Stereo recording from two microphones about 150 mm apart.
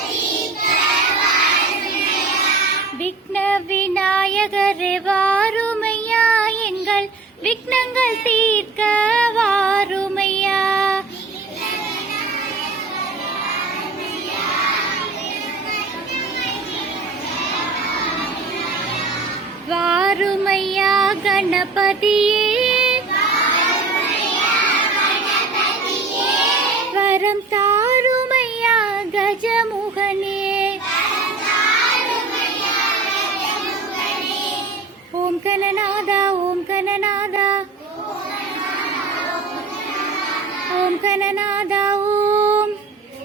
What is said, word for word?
விக்ன விநாயகரே வாருமையா, எங்கள் விக்னங்கள் தீர்க்க வாருமையா. வாருமையா கணபதியே, வரம் தாருமையா கஜமுகனே. ஓம் கணநாதா ஓம் கணநாதா ஓம் கணநாதா ஓம்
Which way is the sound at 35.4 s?
15° right (ahead or behind).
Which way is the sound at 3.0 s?
10° left (ahead or behind).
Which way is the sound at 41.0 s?
15° right (ahead or behind).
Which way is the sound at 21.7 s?
Centre (ahead or behind).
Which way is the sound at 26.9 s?
15° right (ahead or behind).